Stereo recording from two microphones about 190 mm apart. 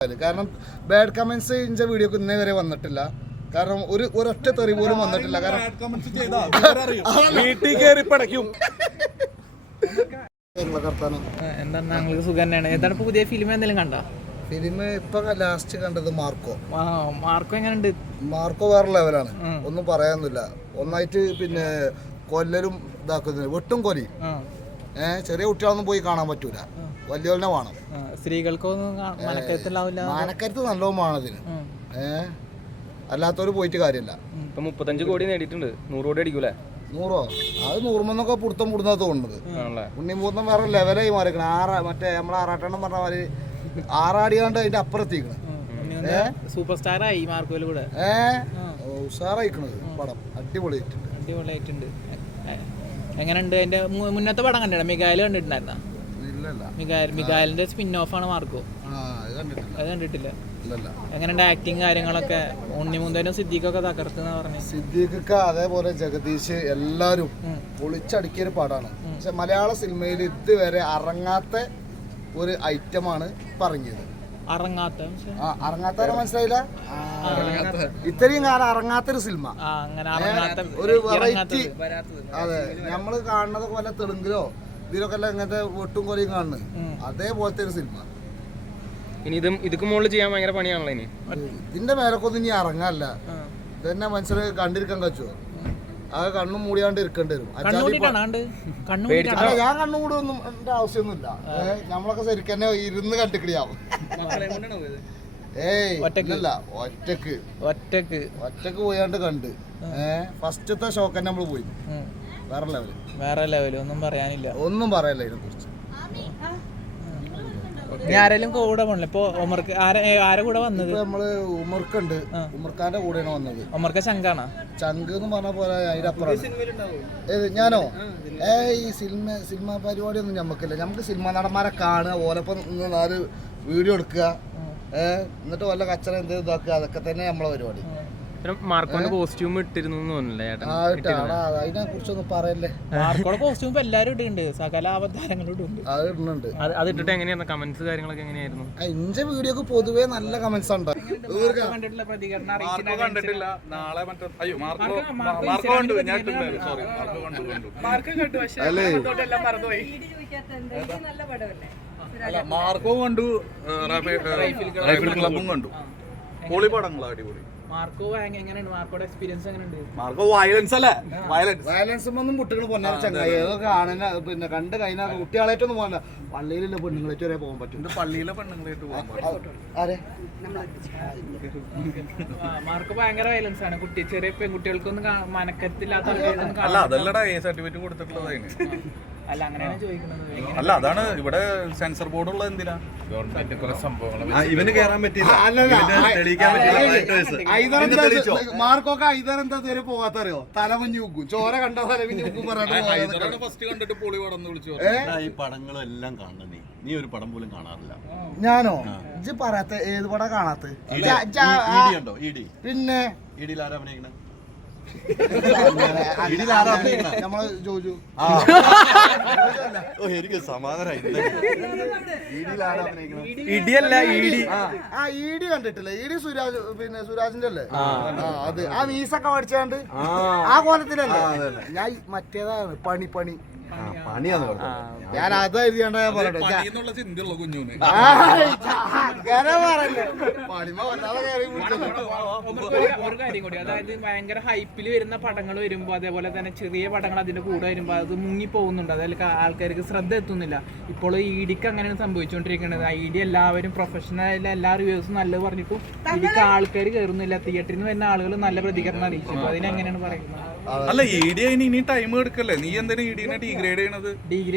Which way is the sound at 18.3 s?
Centre (ahead or behind).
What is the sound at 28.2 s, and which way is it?
Speech, 30° left (ahead or behind).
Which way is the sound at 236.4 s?
70° right (ahead or behind).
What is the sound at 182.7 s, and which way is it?
Speech, 75° right (ahead or behind).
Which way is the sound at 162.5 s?
55° right (ahead or behind).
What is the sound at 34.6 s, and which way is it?
Speech, 5° left (ahead or behind).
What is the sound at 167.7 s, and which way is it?
Speech, 65° right (ahead or behind).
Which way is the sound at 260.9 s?
Centre (ahead or behind).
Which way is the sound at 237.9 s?
Centre (ahead or behind).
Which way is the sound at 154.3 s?
5° right (ahead or behind).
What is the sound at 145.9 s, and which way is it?
Speech, 10° right (ahead or behind).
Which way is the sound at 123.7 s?
35° left (ahead or behind).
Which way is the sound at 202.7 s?
65° right (ahead or behind).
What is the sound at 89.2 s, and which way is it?
A man's voice, centre (ahead or behind).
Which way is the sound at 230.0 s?
10° left (ahead or behind).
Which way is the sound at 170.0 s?
10° right (ahead or behind).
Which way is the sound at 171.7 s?
55° left (ahead or behind).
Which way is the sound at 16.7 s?
35° left (ahead or behind).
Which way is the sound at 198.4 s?
25° right (ahead or behind).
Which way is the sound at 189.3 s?
70° right (ahead or behind).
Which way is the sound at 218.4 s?
Centre (ahead or behind).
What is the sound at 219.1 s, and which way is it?
Speech, 30° right (ahead or behind).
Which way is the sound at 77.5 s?
50° left (ahead or behind).